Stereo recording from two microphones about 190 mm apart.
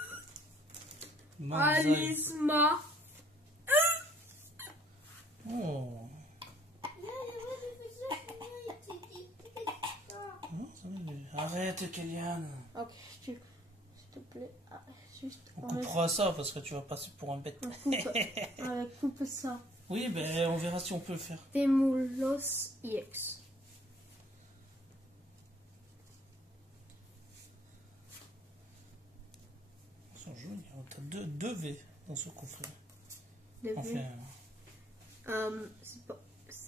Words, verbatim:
Alisma. Oh. Arrête, Kéliane. Ok, s'il te plaît. Juste on coupera ça parce que tu vas passer pour un bête. On coupe, euh, coupe ça. Oui, ben on verra si on peut le faire. Demoulos I X. Ils sont jolis. On a deux, deux V dans ce coffret. Deux V. Enfin, euh, c'est pas.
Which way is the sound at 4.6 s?
10° right (ahead or behind).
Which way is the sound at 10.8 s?
45° right (ahead or behind).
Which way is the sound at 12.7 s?
20° right (ahead or behind).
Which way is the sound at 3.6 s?
10° right (ahead or behind).